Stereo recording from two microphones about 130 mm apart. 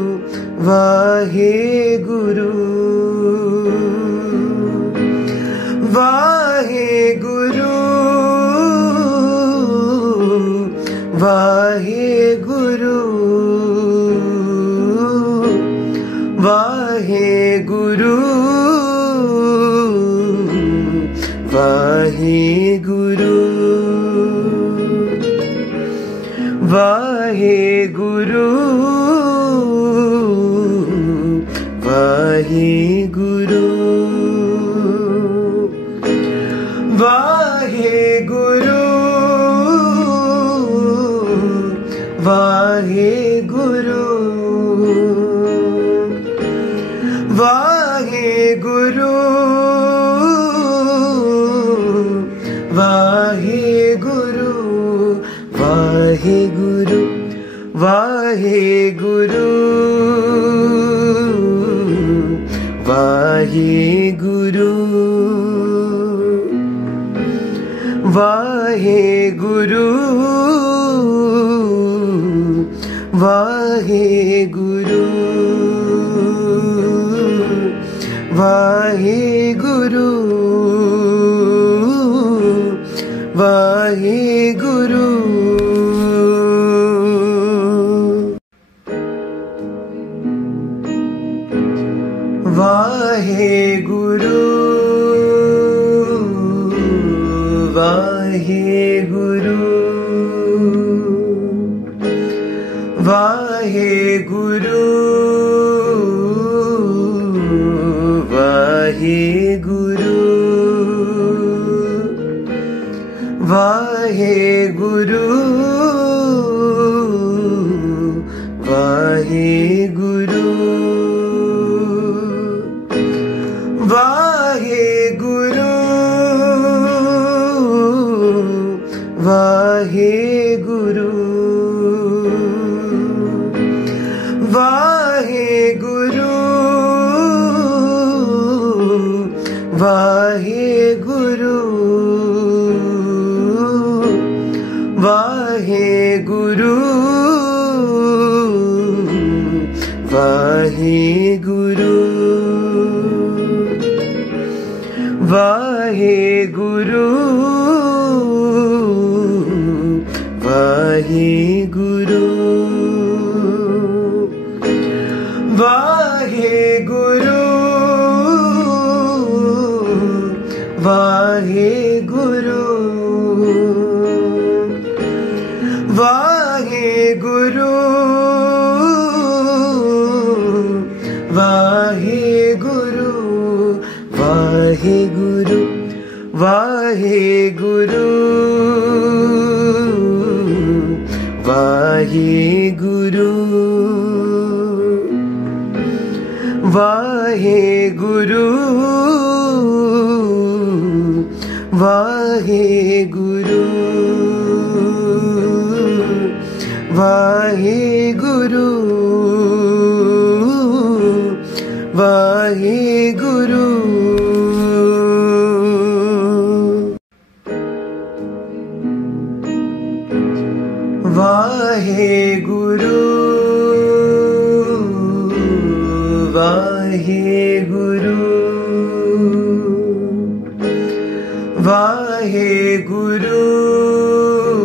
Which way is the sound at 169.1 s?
30° left (ahead or behind).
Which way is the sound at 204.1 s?
25° left (ahead or behind).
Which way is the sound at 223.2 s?
30° left (ahead or behind).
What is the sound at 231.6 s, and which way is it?
Mantra, 25° left (ahead or behind).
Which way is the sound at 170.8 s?
30° left (ahead or behind).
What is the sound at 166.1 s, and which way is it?
Music, 35° left (ahead or behind).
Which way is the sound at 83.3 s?
25° left (ahead or behind).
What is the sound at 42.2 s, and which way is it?
Music, 30° left (ahead or behind).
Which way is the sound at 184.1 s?
30° left (ahead or behind).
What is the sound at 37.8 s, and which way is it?
Music, 35° left (ahead or behind).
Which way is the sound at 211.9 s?
25° left (ahead or behind).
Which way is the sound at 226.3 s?
30° left (ahead or behind).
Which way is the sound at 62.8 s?
35° left (ahead or behind).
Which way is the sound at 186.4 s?
25° left (ahead or behind).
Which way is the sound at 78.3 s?
25° left (ahead or behind).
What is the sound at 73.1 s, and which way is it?
Music, 25° left (ahead or behind).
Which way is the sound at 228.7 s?
15° left (ahead or behind).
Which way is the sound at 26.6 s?
10° left (ahead or behind).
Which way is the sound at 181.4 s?
30° left (ahead or behind).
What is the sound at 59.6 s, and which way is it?
Humming, 25° left (ahead or behind).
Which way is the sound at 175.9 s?
25° left (ahead or behind).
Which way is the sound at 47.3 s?
25° left (ahead or behind).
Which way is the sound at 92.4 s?
25° left (ahead or behind).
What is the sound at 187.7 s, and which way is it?
Music, 25° left (ahead or behind).